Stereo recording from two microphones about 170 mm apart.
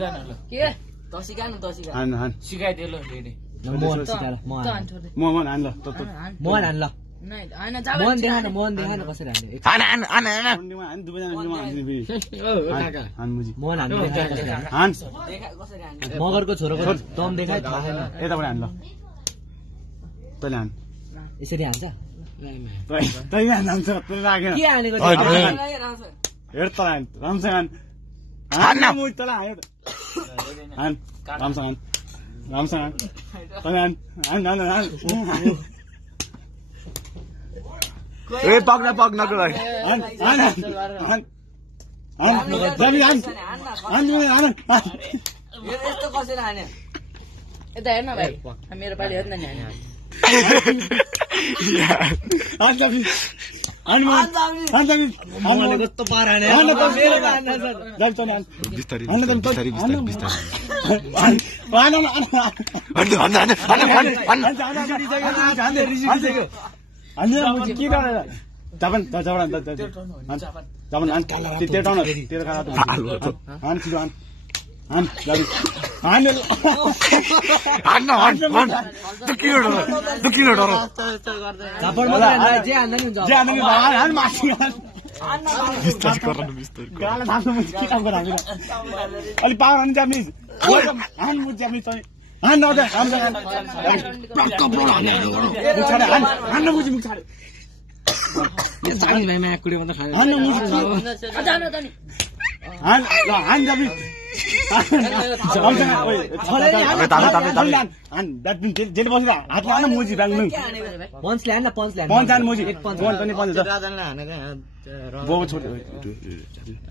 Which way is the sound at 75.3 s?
35° left (ahead or behind).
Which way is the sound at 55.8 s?
45° right (ahead or behind).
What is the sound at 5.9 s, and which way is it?
Speech, 15° left (ahead or behind).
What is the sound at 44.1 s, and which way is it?
Speech, 40° left (ahead or behind).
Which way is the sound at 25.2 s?
Centre (ahead or behind).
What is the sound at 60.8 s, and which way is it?
Speech, 30° left (ahead or behind).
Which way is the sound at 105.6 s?
35° left (ahead or behind).